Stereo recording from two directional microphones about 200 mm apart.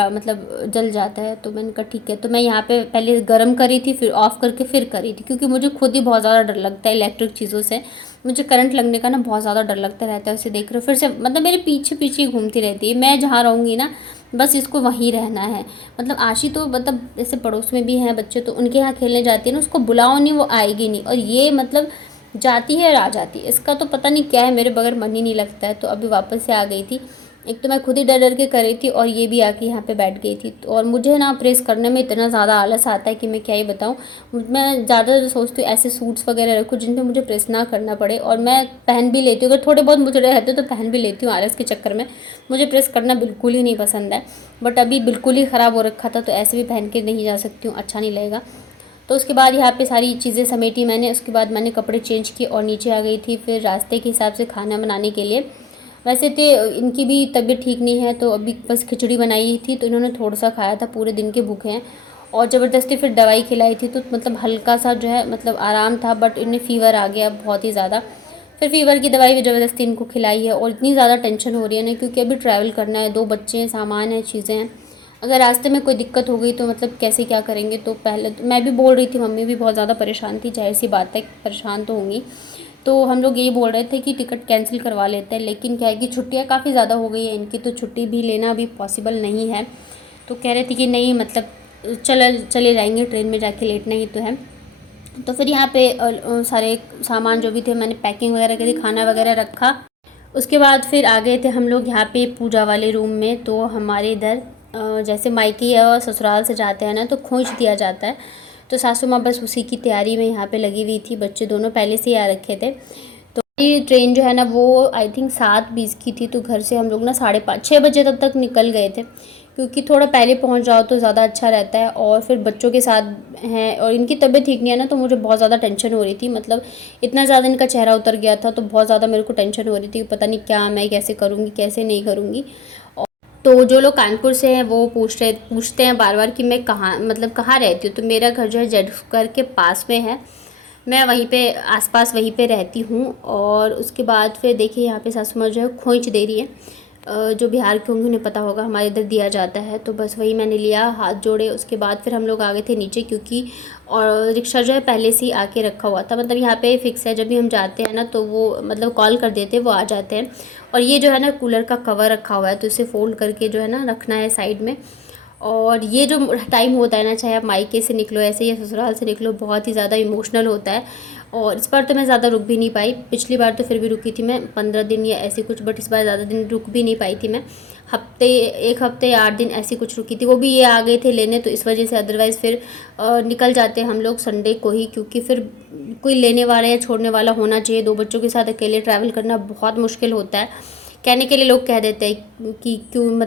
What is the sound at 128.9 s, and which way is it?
Speech, 35° left (ahead or behind).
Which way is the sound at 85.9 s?
20° left (ahead or behind).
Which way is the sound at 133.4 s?
40° left (ahead or behind).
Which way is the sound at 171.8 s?
35° left (ahead or behind).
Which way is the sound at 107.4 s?
30° left (ahead or behind).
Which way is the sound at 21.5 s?
25° left (ahead or behind).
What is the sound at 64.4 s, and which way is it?
A woman's voice, 25° left (ahead or behind).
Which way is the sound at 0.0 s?
25° left (ahead or behind).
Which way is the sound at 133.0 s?
35° left (ahead or behind).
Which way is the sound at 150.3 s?
35° left (ahead or behind).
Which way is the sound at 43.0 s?
25° left (ahead or behind).